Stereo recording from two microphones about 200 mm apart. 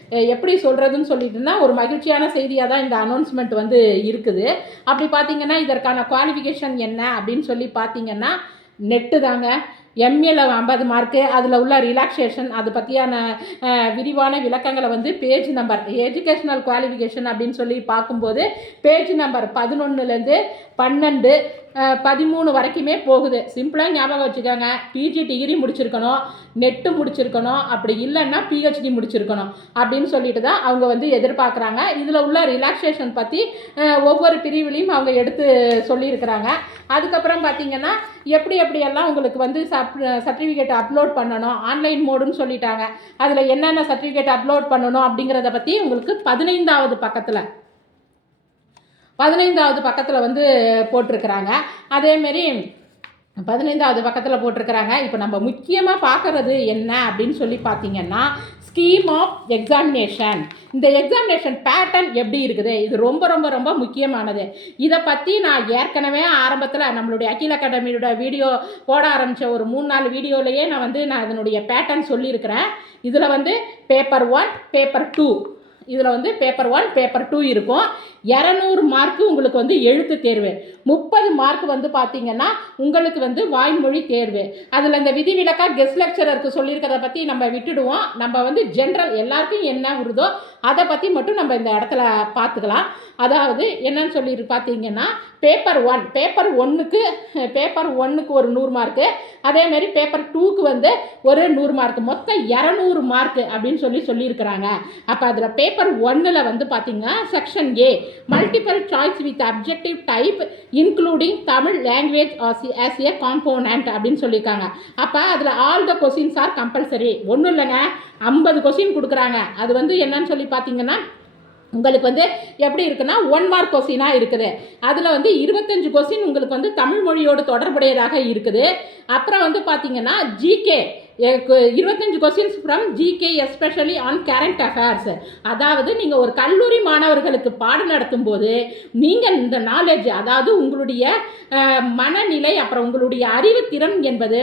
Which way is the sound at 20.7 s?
20° left (ahead or behind).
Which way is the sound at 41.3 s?
20° left (ahead or behind).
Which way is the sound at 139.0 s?
25° left (ahead or behind).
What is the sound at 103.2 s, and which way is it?
A woman's voice, 30° left (ahead or behind).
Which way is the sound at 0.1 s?
20° left (ahead or behind).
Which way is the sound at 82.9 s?
25° left (ahead or behind).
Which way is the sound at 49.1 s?
20° left (ahead or behind).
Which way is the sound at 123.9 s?
25° left (ahead or behind).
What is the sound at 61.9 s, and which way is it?
A woman's voice, 20° left (ahead or behind).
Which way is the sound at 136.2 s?
25° left (ahead or behind).